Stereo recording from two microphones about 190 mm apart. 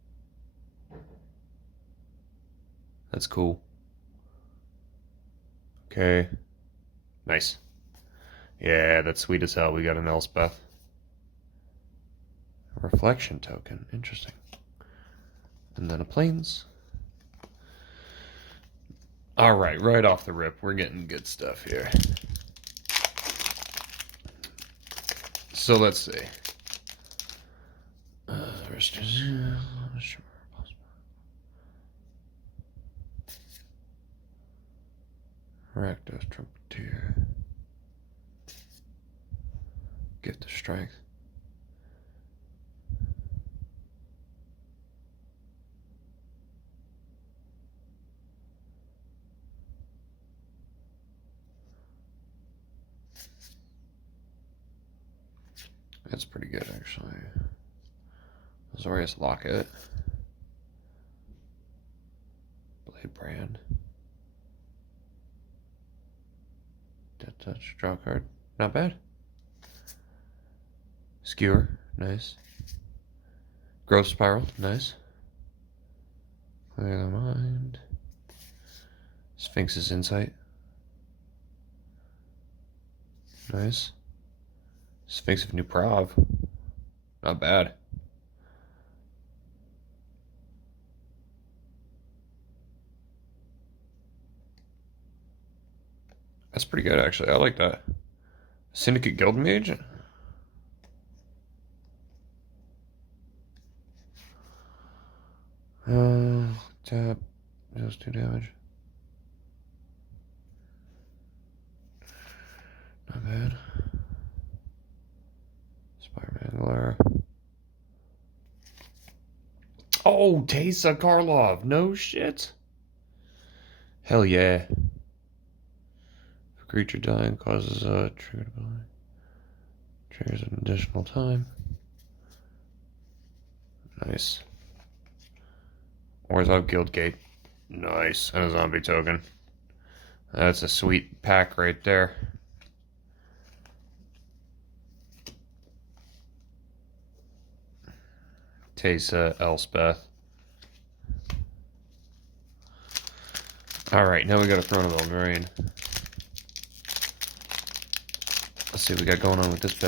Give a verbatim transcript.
That's cool. Okay. Nice. Yeah, that's sweet as hell. We got an Elspeth. A reflection token. Interesting. And then a plains. Alright, right off the rip, we're getting good stuff here. So let's see. Uh, Rakdos Trumpeter. Gift of Strength. That's pretty good, actually. Azorius Locket. Blade Brand. Death Touch, draw a card. Not bad. Skewer, nice. Growth Spiral, nice. Clear the Mind. Sphinx's Insight. Nice. Sphinx of New Prov. Not bad. That's pretty good, actually. I like that. Syndicate Guildmage. Uh, tap. Deals two damage. Not bad. Spire-Mangler. Oh, Teysa Karlov. No shit. Hell yeah. If a creature dying causes a triggered ability, triggers an additional time. Nice. Orzhov Guildgate. Nice. And a zombie token. That's a sweet pack right there. Teysa, Elspeth. Alright, now we got a Throne of Eldraine. Let's see what we got going on with this pack.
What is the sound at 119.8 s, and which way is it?
Speech, 60° right (ahead or behind).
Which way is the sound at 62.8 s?
60° right (ahead or behind).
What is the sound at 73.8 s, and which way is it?
Speech, 60° right (ahead or behind).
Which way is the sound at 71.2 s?
60° right (ahead or behind).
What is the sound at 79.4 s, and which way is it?
Speech, 60° right (ahead or behind).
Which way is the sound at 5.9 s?
60° right (ahead or behind).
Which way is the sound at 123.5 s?
55° right (ahead or behind).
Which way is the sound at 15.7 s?
55° right (ahead or behind).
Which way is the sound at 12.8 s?
60° right (ahead or behind).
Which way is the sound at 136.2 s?
60° right (ahead or behind).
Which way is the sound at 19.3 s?
55° right (ahead or behind).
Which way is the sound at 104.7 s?
60° right (ahead or behind).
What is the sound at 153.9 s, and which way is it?
Speech, 60° right (ahead or behind).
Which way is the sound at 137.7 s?
60° right (ahead or behind).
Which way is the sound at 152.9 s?
15° left (ahead or behind).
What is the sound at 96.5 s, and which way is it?
Speech, 60° right (ahead or behind).